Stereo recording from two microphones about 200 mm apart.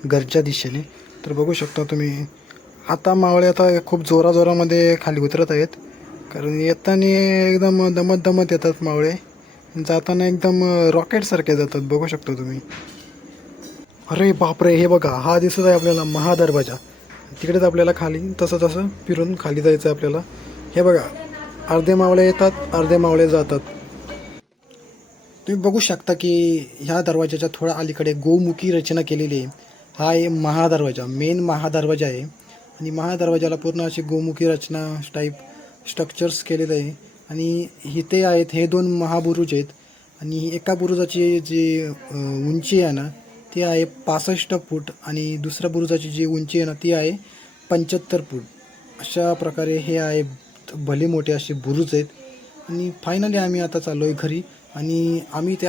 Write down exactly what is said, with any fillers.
घरच्या दिशेने. तर बघू शकता तुम्ही आता मावळे आता खूप जोराजोरामध्ये खाली उतरत आहेत, कारण येताना एकदम दमत दमत येतात मावळे, जाताना एकदम रॉकेटसारखे जातात. बघू शकता तुम्ही. अरे बापरे, हे बघा हा दिसत आहे आपल्याला महादरवाजा. तिकडेच आपल्याला खाली तसं तसं फिरून खाली जायचं आहे आपल्याला. हे बघा अर्धे मावळे येतात, अर्धे मावळे जातात. तुम्ही बघू शकता की ह्या दरवाजाच्या थोडा अलीकडे गोमुखी रचना केलेली आहे. हा आहे महादरवाजा, मेन महादरवाजा आहे. आणि महादरवाजाला पूर्ण अशी गोमुखी रचना टाईप स्ट्रक्चर्स केलेलं आहे. आणि इथे आहेत हे दोन महाबुरुज आहेत. आणि एका बुरुजाची जी उंची आहे ना ती आहे पासष्ट फूट आणि दुसऱ्या बुरुजाची जी उंची आहे ना ती आहे पंच्याहत्तर फूट. अशा प्रकारे हे आहे भले मोठे असे बुरुज आहेत. आणि फायनली आम्ही आता चाललो आहे घरी. आणि आम्ही त्या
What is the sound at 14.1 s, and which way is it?
Speech, centre (ahead or behind).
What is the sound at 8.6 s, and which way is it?
Speech, centre (ahead or behind).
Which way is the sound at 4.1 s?
30° left (ahead or behind).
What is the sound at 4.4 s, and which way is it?
Speech, centre (ahead or behind).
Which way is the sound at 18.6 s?
Centre (ahead or behind).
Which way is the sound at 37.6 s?
10° left (ahead or behind).